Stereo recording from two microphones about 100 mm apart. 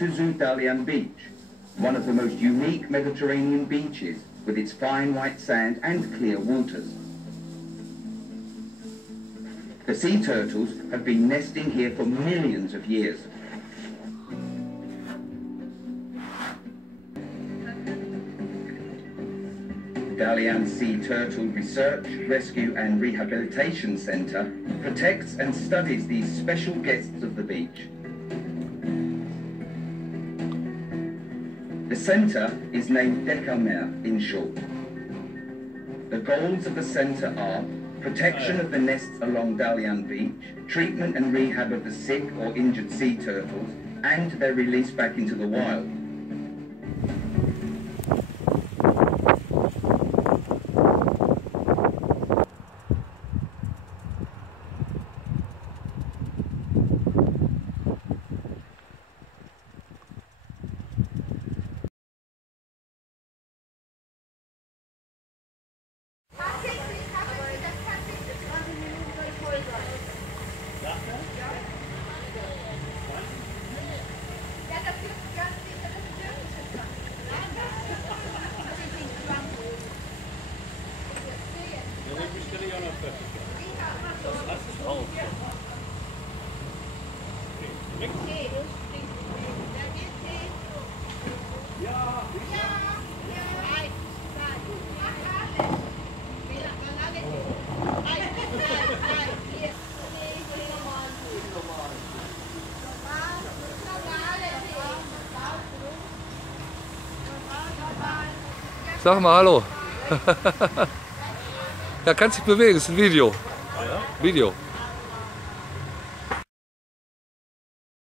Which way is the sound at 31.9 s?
Centre (ahead or behind).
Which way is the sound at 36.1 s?
Centre (ahead or behind).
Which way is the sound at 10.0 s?
15° right (ahead or behind).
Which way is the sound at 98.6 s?
90° left.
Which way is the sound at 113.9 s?
5° left (ahead or behind).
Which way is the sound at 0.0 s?
15° right (ahead or behind).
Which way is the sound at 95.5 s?
90° left.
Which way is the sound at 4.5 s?
5° right (ahead or behind).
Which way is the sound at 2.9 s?
10° left (ahead or behind).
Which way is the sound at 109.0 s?
10° left (ahead or behind).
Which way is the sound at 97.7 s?
55° left (ahead or behind).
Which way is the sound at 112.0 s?
5° left (ahead or behind).